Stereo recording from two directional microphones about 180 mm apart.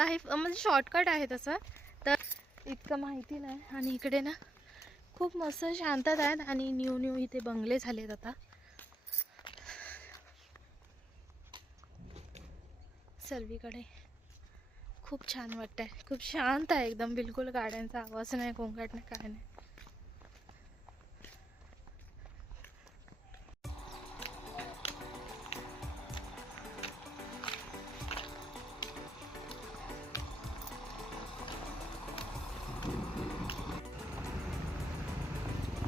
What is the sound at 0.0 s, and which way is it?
A woman's voice, 5° left (ahead or behind).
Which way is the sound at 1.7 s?
10° left (ahead or behind).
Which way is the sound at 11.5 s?
25° right (ahead or behind).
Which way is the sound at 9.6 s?
5° left (ahead or behind).